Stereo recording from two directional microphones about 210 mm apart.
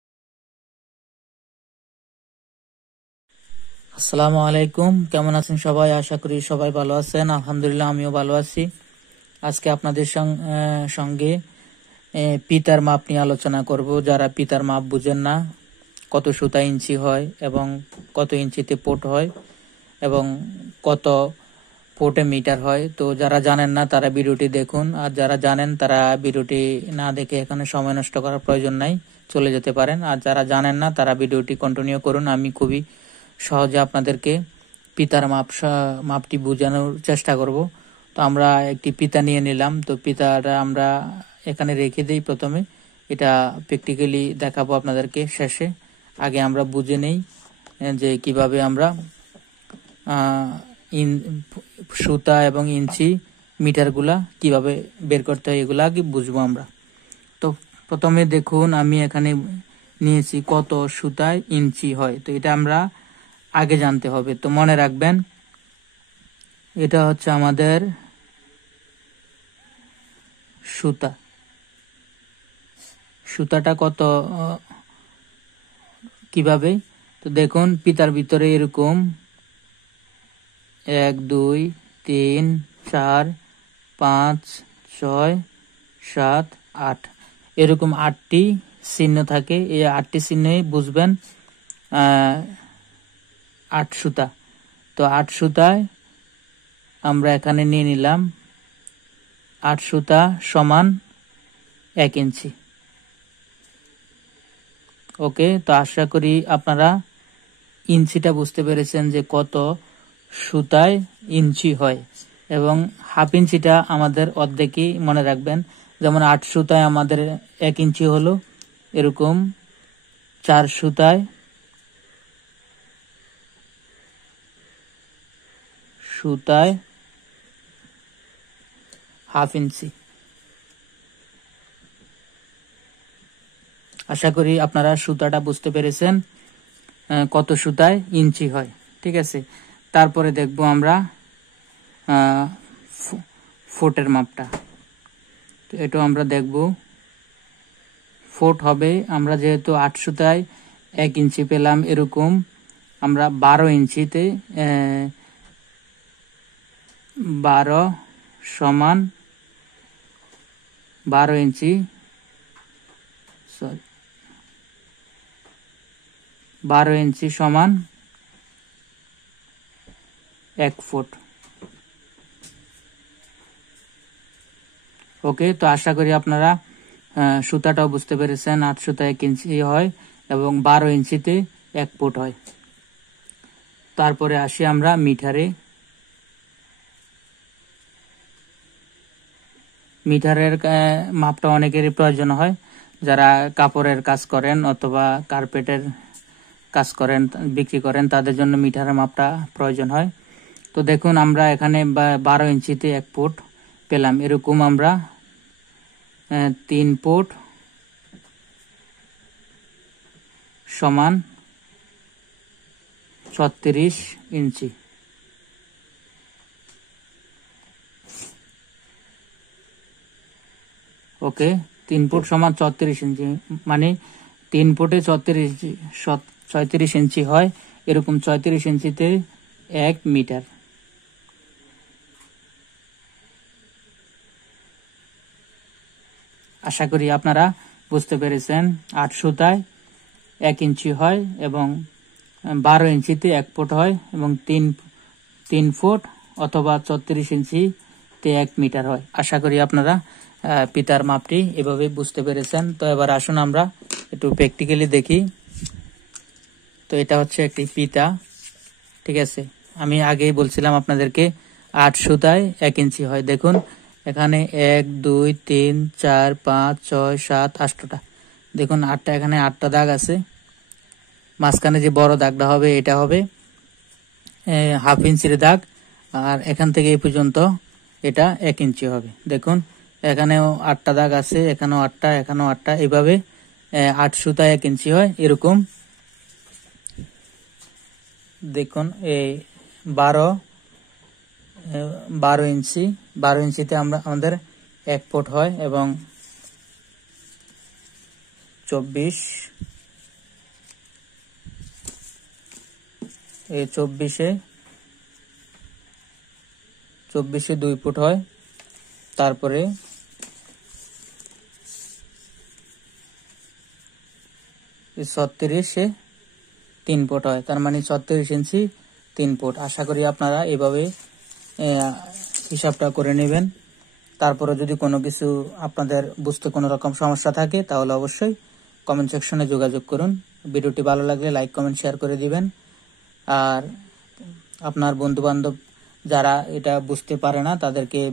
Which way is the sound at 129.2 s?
30° right (ahead or behind).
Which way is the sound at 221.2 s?
40° right (ahead or behind).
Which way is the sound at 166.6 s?
40° right (ahead or behind).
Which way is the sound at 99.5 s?
40° right (ahead or behind).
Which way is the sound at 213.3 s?
40° right (ahead or behind).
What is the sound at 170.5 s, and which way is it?
Speech, 40° right (ahead or behind).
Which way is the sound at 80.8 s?
45° right (ahead or behind).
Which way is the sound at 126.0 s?
30° right (ahead or behind).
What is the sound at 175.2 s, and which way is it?
Speech, 40° right (ahead or behind).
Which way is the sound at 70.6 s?
50° right (ahead or behind).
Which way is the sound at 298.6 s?
10° right (ahead or behind).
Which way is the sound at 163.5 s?
40° right (ahead or behind).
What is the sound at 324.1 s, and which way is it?
Speech, 15° right (ahead or behind).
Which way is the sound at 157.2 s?
40° right (ahead or behind).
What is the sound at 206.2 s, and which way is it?
Speech, 40° right (ahead or behind).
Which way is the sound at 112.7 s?
35° right (ahead or behind).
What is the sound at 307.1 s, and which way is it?
Speech, 15° right (ahead or behind).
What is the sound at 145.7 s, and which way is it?
Speech, 40° right (ahead or behind).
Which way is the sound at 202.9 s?
40° right (ahead or behind).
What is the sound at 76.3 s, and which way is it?
Speech, 45° right (ahead or behind).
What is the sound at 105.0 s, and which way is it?
Speech, 35° right (ahead or behind).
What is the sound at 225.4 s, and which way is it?
Speech, 35° right (ahead or behind).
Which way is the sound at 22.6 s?
40° right (ahead or behind).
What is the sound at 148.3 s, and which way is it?
Speech, 45° right (ahead or behind).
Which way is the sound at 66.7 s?
45° right (ahead or behind).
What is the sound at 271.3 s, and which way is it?
Speech, 40° right (ahead or behind).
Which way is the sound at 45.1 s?
40° right (ahead or behind).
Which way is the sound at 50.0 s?
40° right (ahead or behind).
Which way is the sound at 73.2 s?
45° right (ahead or behind).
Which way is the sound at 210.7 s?
40° right (ahead or behind).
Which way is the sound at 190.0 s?
40° right (ahead or behind).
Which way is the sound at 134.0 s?
35° right (ahead or behind).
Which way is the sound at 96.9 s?
40° right (ahead or behind).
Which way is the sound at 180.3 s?
35° right (ahead or behind).